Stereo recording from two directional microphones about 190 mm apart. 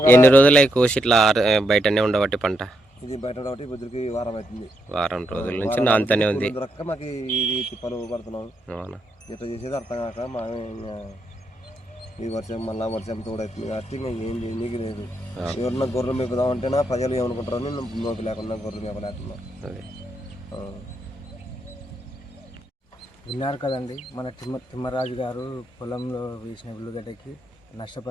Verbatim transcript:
ఎన్ని రోజులు కోసి ఇట్లా బయటనే ఉండబట్టి పంట? ఇది బయట ఉండబట్టి పొద్దుకి వారం అవుతుంది. వారం రోజుల నుంచి నాంతనే ఉంది. మాకు ఇది తిప్పలు పడుతున్నాం. అవునా, ఎట్లా చేసేది అర్థం కాక మా ఈ వర్షం మళ్ళా వర్షం తోడవుతుంది కాబట్టి ఏం చేయనీకి లేదు. ఎవరన్నా గొర్రెలు మేపుదామంటేనా ప్రజలు ఏమనుకుంటారని నోపి లేకుండా గొర్రెలు మేపలేకున్నా. విన్నారు కదండి, మన తిమ్మ తిమ్మరాజు గారు పొలంలో వేసిన ఉల్లిగడ్డకి నష్టపరి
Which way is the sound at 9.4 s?
30° left (ahead or behind).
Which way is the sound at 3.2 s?
30° left (ahead or behind).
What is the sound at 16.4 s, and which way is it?
Speech, 25° left (ahead or behind).